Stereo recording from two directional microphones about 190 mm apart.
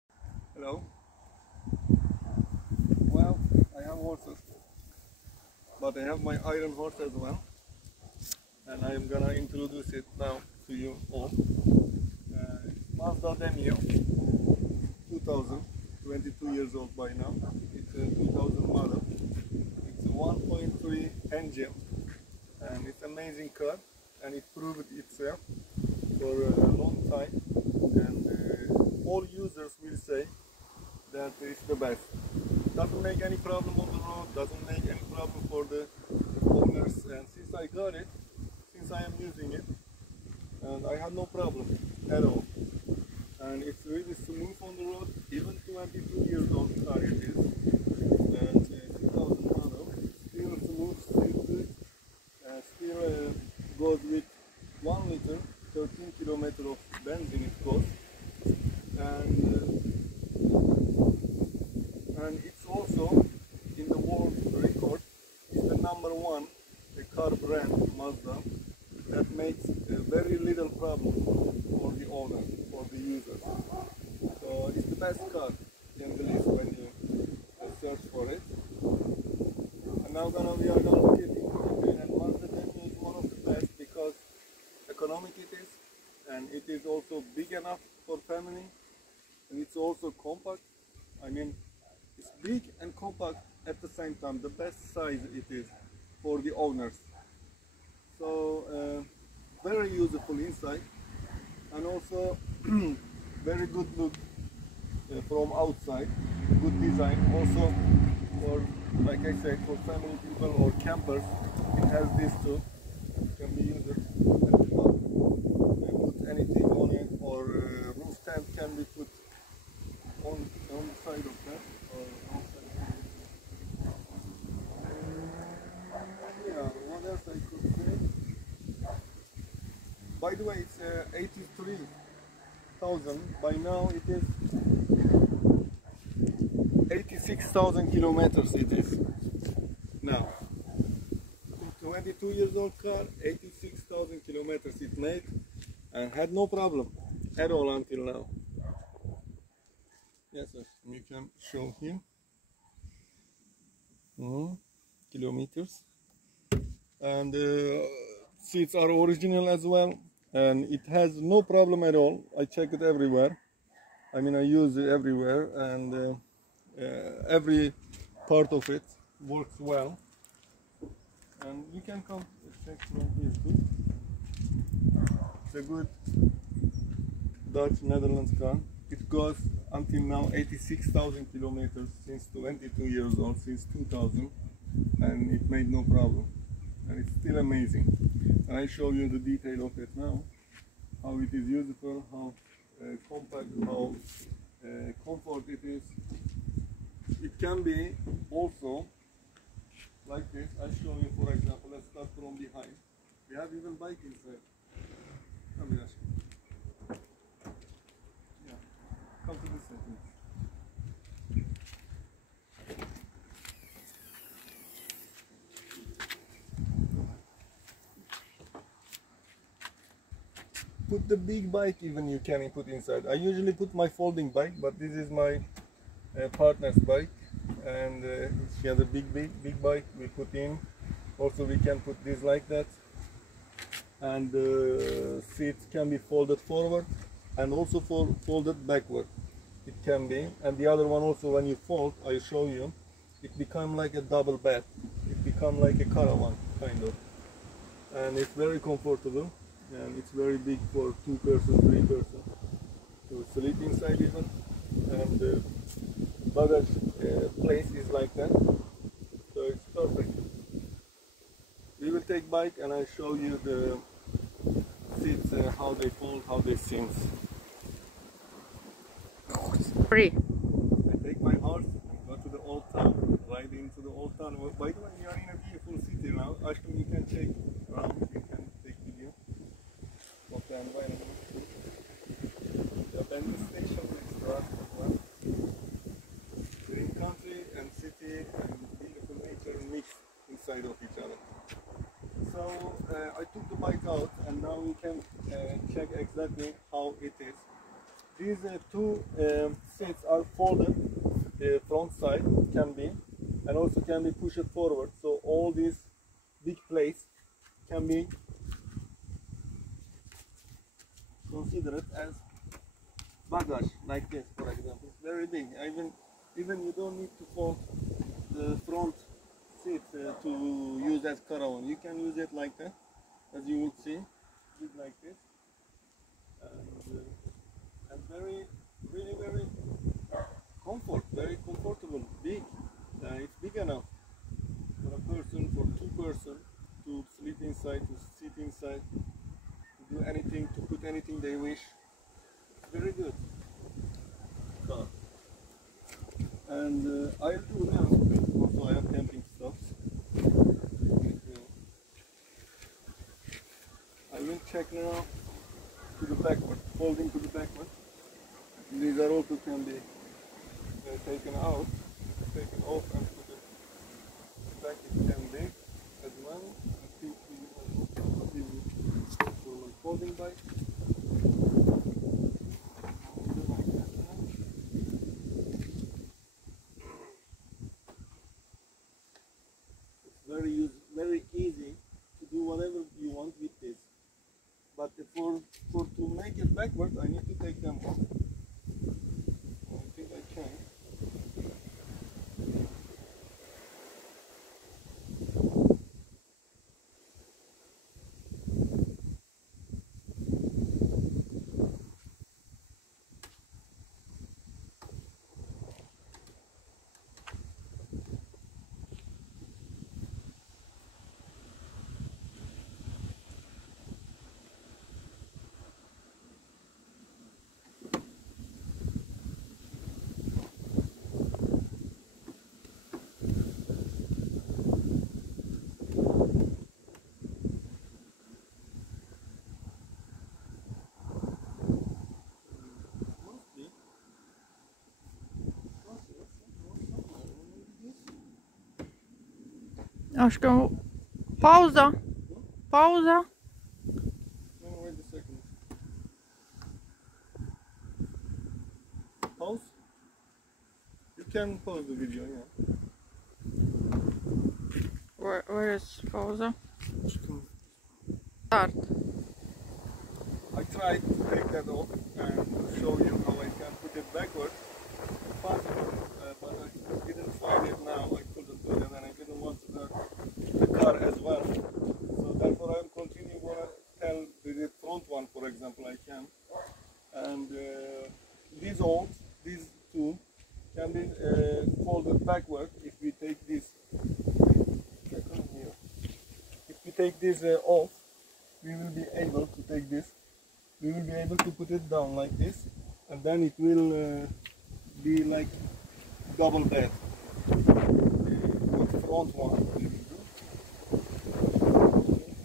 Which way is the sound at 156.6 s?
45° right (ahead or behind).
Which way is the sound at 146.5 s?
30° left (ahead or behind).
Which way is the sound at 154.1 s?
40° right (ahead or behind).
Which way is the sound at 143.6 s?
60° left (ahead or behind).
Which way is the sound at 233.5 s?
10° right (ahead or behind).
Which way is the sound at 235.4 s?
5° right (ahead or behind).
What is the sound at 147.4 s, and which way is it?
Speech, 10° left (ahead or behind).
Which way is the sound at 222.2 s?
5° right (ahead or behind).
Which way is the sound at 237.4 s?
25° right (ahead or behind).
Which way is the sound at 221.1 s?
20° right (ahead or behind).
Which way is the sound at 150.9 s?
35° right (ahead or behind).